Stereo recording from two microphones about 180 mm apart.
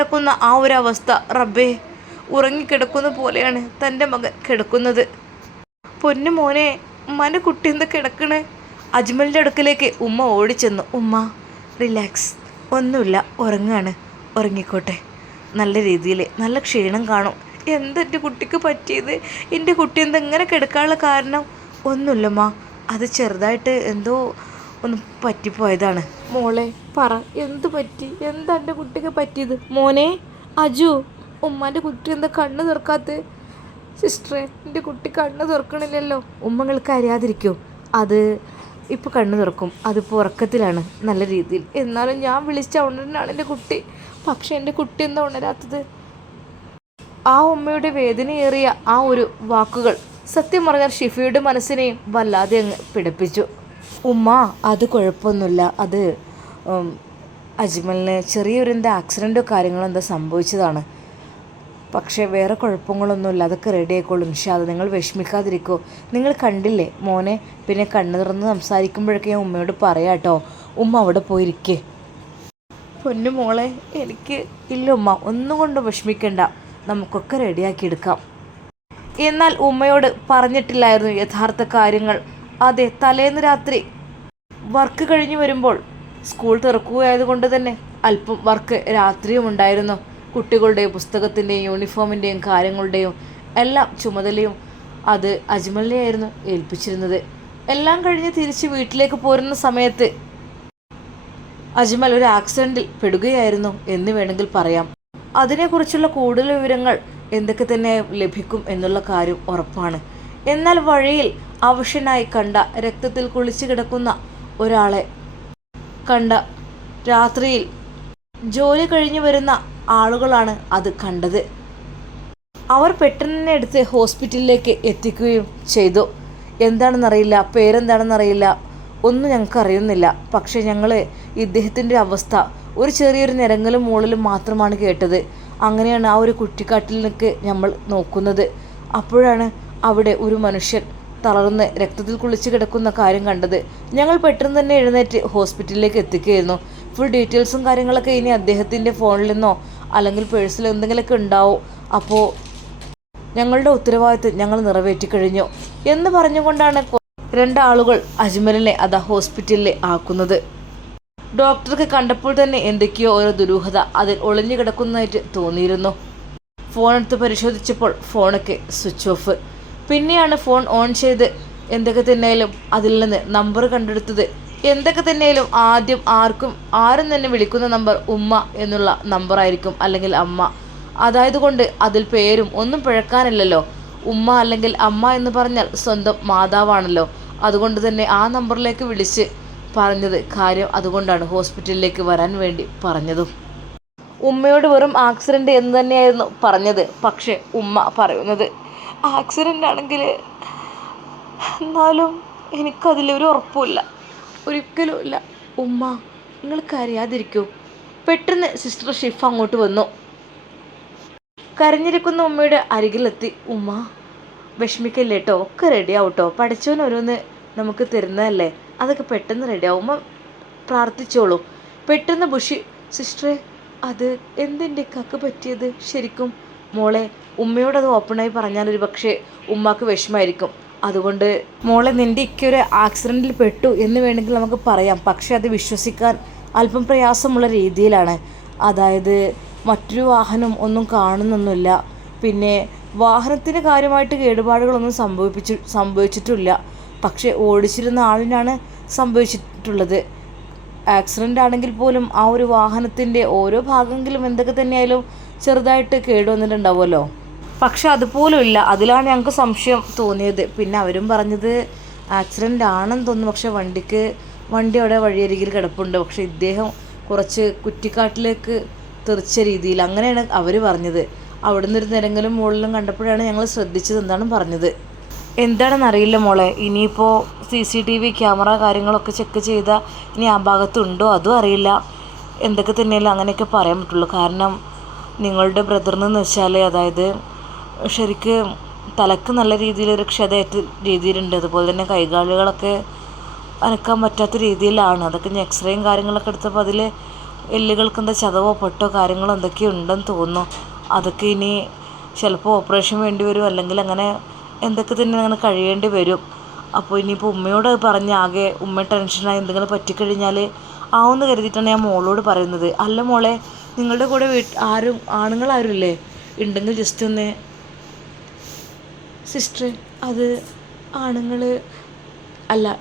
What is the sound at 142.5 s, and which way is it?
Speech, 20° right (ahead or behind).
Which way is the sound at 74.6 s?
20° right (ahead or behind).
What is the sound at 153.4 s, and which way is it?
Speech, 20° right (ahead or behind).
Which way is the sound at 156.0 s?
20° right (ahead or behind).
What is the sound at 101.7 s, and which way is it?
Speech, 15° right (ahead or behind).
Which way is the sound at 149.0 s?
20° right (ahead or behind).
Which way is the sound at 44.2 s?
25° right (ahead or behind).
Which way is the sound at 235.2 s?
15° right (ahead or behind).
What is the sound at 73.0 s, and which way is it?
A woman's voice, 10° right (ahead or behind).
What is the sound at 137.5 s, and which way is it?
A woman's voice, 15° right (ahead or behind).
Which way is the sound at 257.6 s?
10° right (ahead or behind).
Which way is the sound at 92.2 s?
20° right (ahead or behind).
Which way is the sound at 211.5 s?
10° right (ahead or behind).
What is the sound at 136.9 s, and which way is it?
A woman's voice, centre (ahead or behind).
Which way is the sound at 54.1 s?
5° right (ahead or behind).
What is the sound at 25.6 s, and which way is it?
Speech, 5° right (ahead or behind).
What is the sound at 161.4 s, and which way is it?
Speech, 10° right (ahead or behind).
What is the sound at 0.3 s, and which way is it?
A woman's voice, centre (ahead or behind).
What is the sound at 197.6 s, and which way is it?
A woman's voice, 5° left (ahead or behind).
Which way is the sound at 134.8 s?
Centre (ahead or behind).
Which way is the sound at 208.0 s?
5° right (ahead or behind).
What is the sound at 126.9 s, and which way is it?
A woman's voice, 10° right (ahead or behind).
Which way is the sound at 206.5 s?
5° right (ahead or behind).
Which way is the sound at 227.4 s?
Centre (ahead or behind).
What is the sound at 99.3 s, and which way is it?
Speech, 5° right (ahead or behind).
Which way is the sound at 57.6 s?
15° right (ahead or behind).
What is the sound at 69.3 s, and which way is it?
Speech, 15° right (ahead or behind).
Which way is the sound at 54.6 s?
30° right (ahead or behind).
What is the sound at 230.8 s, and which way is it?
A woman's voice, 10° right (ahead or behind).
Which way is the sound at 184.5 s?
10° right (ahead or behind).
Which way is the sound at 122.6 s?
15° right (ahead or behind).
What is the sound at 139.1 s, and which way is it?
A woman's voice, 15° right (ahead or behind).